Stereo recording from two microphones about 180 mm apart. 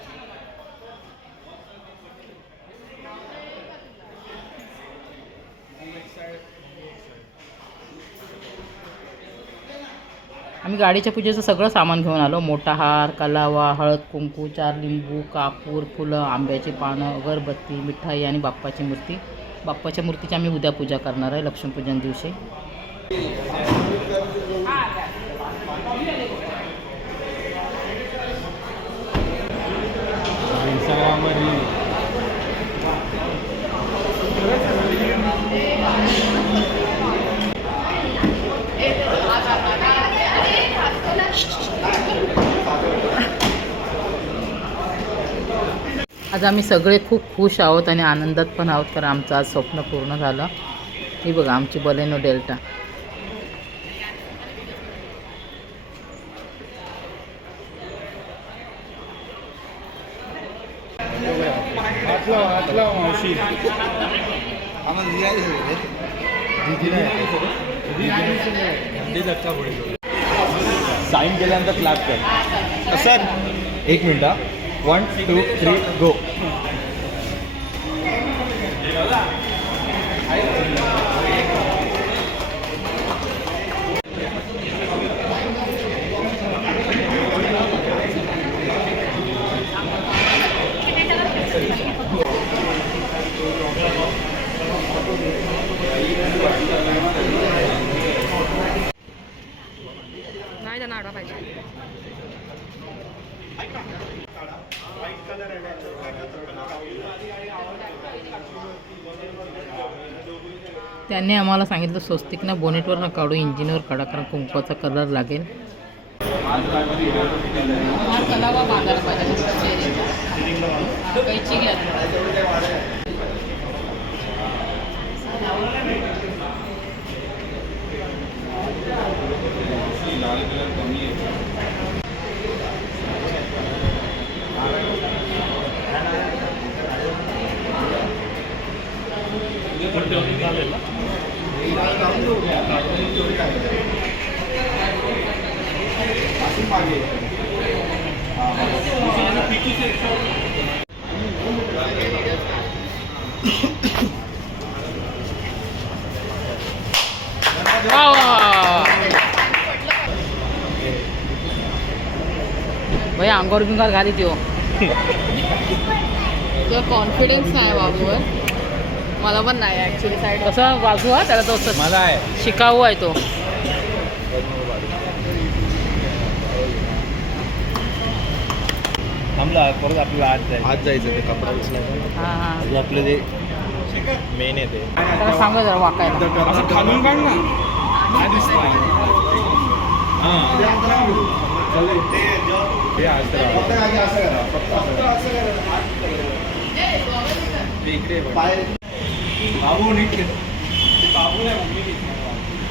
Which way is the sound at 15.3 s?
10° right (ahead or behind).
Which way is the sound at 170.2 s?
10° right (ahead or behind).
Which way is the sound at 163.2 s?
5° right (ahead or behind).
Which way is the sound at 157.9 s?
Centre (ahead or behind).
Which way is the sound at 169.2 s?
25° right (ahead or behind).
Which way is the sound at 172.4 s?
Centre (ahead or behind).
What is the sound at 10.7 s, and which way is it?
Speech, 15° right (ahead or behind).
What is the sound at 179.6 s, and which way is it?
Speech, 45° right (ahead or behind).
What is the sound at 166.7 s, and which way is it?
Speech, 25° right (ahead or behind).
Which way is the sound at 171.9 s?
20° right (ahead or behind).